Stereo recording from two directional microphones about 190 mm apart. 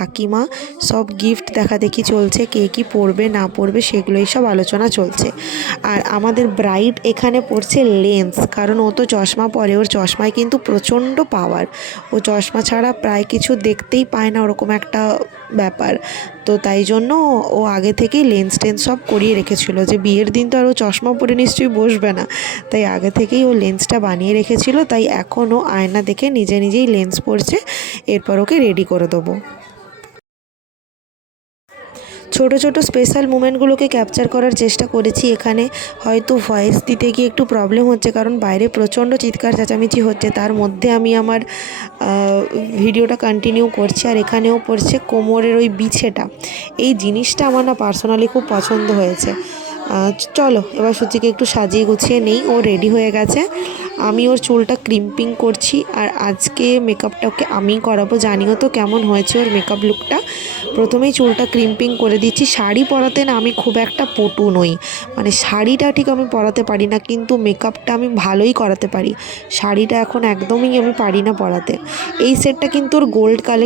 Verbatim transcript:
কাকিমা সব গিফট দেখা দেখি চলছে, কে কি পরবে না পরবে সেগুলোই সব আলোচনা চলছে। আর আমাদের ব্রাইড এখানে পরছে লেন্স, কারণ ও তো চশমা পরে, ওর চশমায় কিন্তু প্রচণ্ড পাওয়ার, ও চশমা ছাড়া প্রায় কিছু দেখতেই পায় না, ওরকম একটা ব্যাপার। তো তাই জন্য ও আগে থেকেই লেন্স টেন্স সব করিয়ে রেখেছিল, যে বিয়ের দিন তো আর ও চশমা পরে নিশ্চয়ই বসবে না, তাই আগে থেকেই ও লেন্সটা বানিয়ে রেখেছিল। তাই এখন ও আয়না দেখে নিজে নিজেই লেন্স পরছে, এরপর ওকে রেডি করে দেবো। ছোটো ছোটো স্পেশাল মুমেন্টগুলোকে ক্যাপচার করার চেষ্টা করেছি এখানে। হয়তো ভয়েস দিতে গিয়ে একটু প্রবলেম হচ্ছে, কারণ বাইরে প্রচণ্ড চিৎকার চেঁচামেচি হচ্ছে, তার মধ্যে আমি আমার ভিডিওটা কন্টিনিউ করছি। আর এখানেও পড়ছে কোমরের ওই বিছেটা, এই জিনিসটা আমার না পার্সোনালি খুব পছন্দ হয়েছে। চলো এবার সুচিকে একটু সাজিয়ে গুছিয়ে নেই, ও রেডি হয়ে গেছে। আমি ওর চুলটা ক্রিম্পিং করছি, আর আজকে মেকআপটা ওকে আমি করাবো। জানিও তো কেমন হয়েছে ওর মেকআপ লুকটা। প্রথমেই চুলটা ক্রিম্পিং করে দিচ্ছি। শাড়ি পরাতে না আমি খুব একটা পটু নই, মানে শাড়িটা ঠিক আমি পরাতে পারি না, কিন্তু মেকআপটা আমি ভালোই করাতে পারি। শাড়িটা এখন একদমই আমি পারি না পরাতে। এই সেটটা কিন্তু ওর গোল্ড কালার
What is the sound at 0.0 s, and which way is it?
Speech, 50° right (ahead or behind).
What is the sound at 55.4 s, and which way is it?
Speech, 40° right (ahead or behind).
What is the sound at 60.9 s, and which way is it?
A woman's voice, 45° right (ahead or behind).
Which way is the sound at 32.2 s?
50° right (ahead or behind).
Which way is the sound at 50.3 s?
40° right (ahead or behind).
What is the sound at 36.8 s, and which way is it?
Speech, 50° right (ahead or behind).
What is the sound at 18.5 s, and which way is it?
Speech, 50° right (ahead or behind).